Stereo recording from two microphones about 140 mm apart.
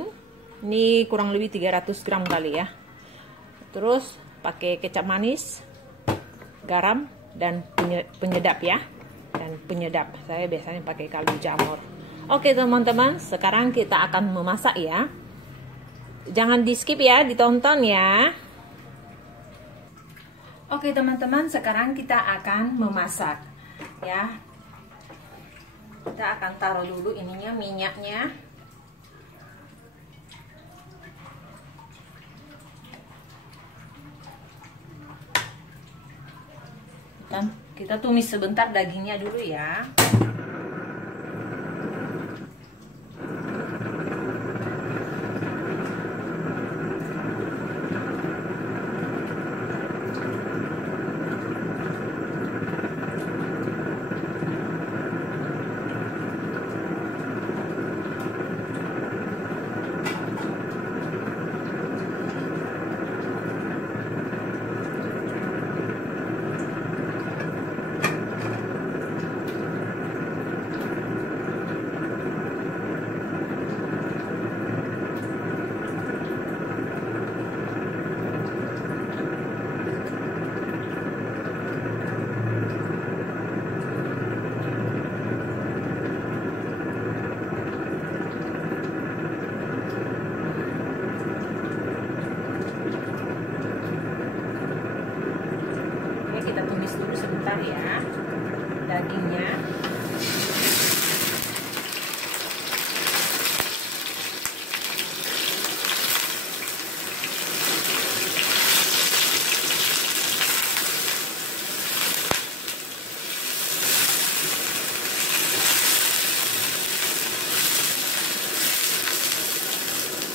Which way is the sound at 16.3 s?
35° right (ahead or behind).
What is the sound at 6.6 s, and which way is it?
Speech, 45° right (ahead or behind).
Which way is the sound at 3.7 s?
40° right (ahead or behind).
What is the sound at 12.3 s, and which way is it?
A woman's voice, 45° right (ahead or behind).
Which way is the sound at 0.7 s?
50° right (ahead or behind).